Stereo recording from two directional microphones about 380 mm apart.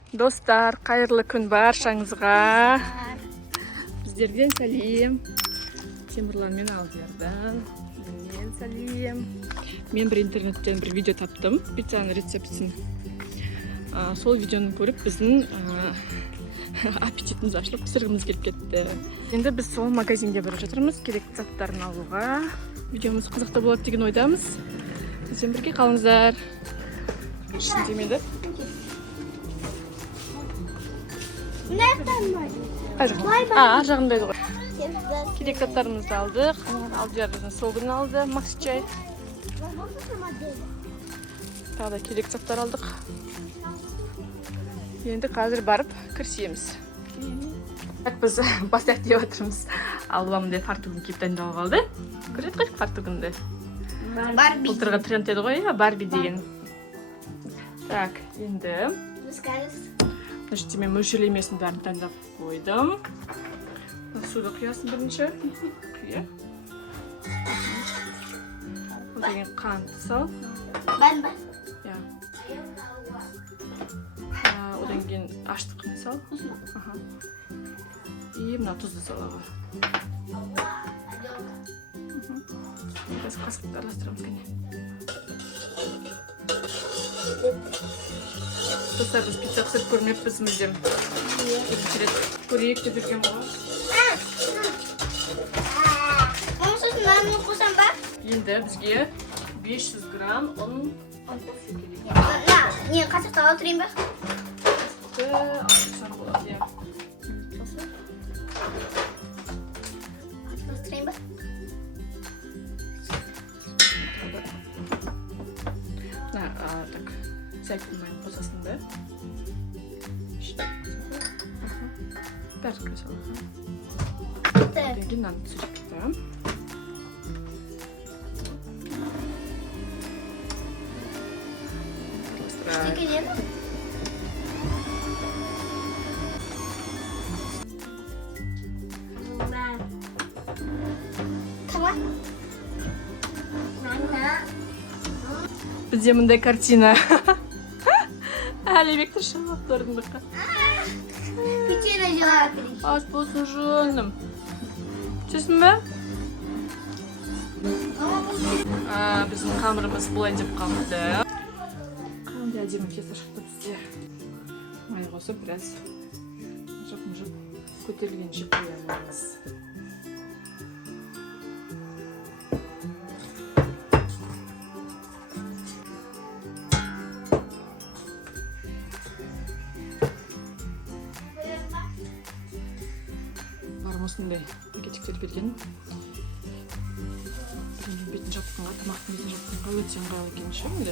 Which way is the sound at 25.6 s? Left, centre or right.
Centre.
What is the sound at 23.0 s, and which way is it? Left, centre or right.
Speech, centre.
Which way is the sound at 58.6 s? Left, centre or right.
Centre.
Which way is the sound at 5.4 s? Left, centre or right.
Centre.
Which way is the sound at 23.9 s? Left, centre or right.
Centre.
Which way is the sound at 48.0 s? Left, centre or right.
Centre.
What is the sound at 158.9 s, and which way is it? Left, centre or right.
A woman's voice, centre.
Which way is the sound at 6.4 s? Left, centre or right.
Right.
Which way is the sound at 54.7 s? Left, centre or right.
Centre.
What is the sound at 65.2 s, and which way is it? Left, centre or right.
Speech, left.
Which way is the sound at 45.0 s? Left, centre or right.
Centre.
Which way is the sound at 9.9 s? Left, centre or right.
Centre.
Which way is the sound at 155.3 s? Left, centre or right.
Centre.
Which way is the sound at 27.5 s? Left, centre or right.
Centre.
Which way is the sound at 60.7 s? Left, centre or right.
Left.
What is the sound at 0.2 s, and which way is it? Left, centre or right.
Speech, centre.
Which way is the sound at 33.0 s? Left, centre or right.
Centre.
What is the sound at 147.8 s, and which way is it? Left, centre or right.
Music, centre.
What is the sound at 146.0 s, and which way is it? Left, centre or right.
A woman's voice, centre.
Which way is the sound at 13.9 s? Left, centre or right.
Centre.